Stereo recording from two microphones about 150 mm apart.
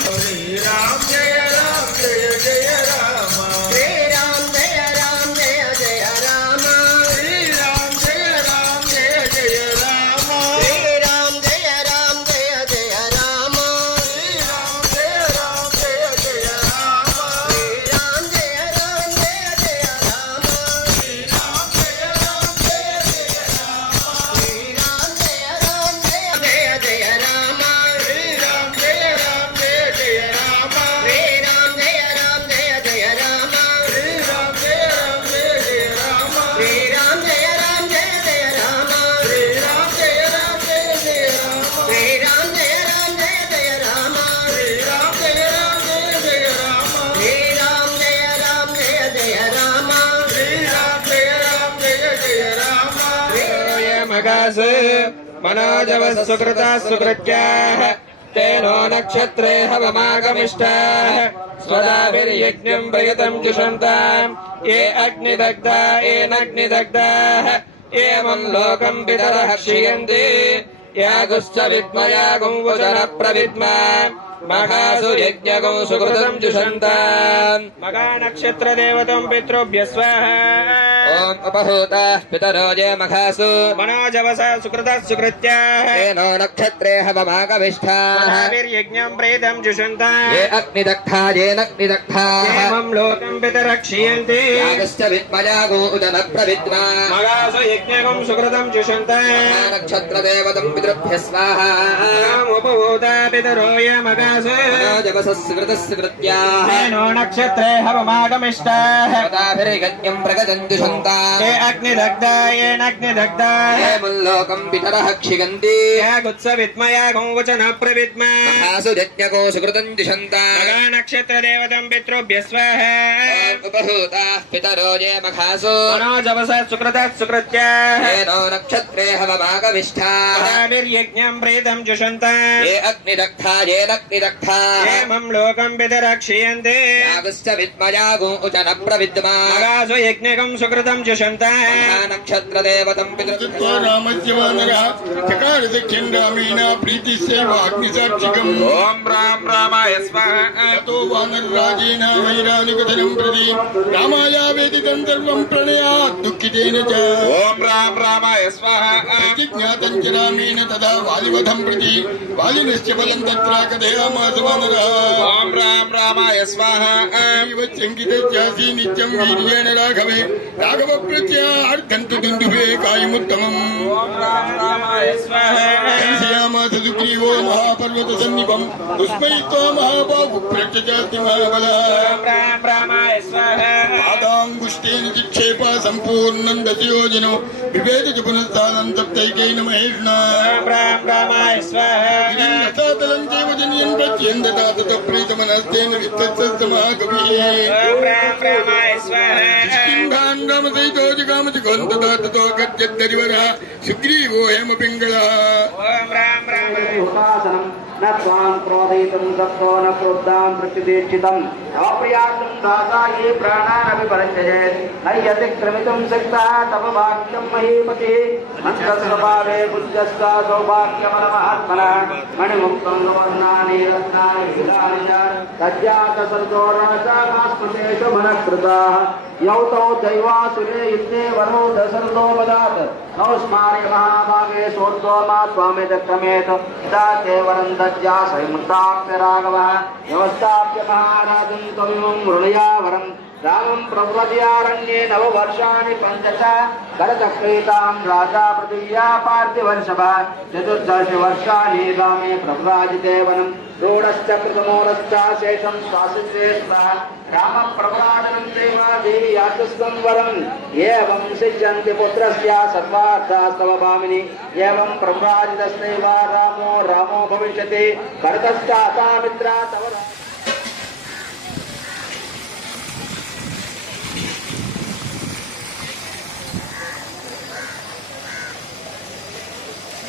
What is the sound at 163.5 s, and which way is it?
A man's voice, 55° left (ahead or behind).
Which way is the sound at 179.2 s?
55° left (ahead or behind).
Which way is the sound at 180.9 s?
60° left (ahead or behind).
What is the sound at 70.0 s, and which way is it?
Music, 40° left (ahead or behind).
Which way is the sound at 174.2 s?
20° left (ahead or behind).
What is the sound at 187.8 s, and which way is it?
A man's voice, 55° left (ahead or behind).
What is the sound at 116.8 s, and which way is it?
Speech, 50° right (ahead or behind).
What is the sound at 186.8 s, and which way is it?
A man's voice, 65° left (ahead or behind).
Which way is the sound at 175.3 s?
65° left (ahead or behind).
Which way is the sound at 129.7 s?
25° left (ahead or behind).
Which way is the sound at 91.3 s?
20° right (ahead or behind).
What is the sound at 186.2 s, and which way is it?
A man's voice, 55° left (ahead or behind).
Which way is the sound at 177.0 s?
60° left (ahead or behind).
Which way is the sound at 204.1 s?
90° left.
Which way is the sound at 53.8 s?
55° left (ahead or behind).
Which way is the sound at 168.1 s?
80° left.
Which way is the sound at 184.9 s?
60° left (ahead or behind).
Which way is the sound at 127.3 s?
5° left (ahead or behind).